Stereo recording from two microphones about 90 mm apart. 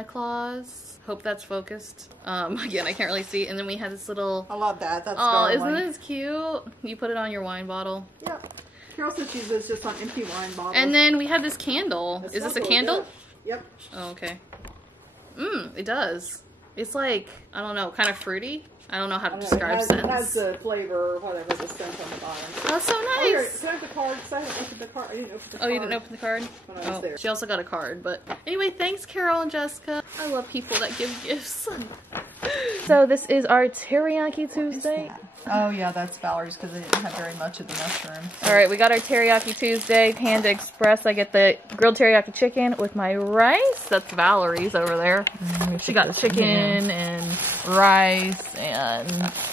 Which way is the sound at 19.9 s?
25° right (ahead or behind).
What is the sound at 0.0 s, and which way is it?
A woman's voice, 10° right (ahead or behind).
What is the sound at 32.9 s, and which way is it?
Speech, 20° right (ahead or behind).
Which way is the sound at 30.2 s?
25° right (ahead or behind).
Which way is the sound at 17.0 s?
15° right (ahead or behind).